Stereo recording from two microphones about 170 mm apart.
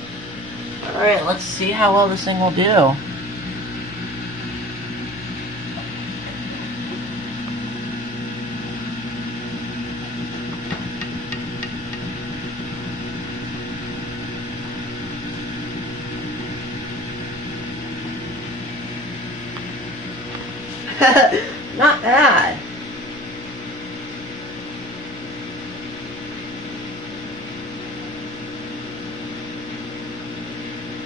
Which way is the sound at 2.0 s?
25° right (ahead or behind).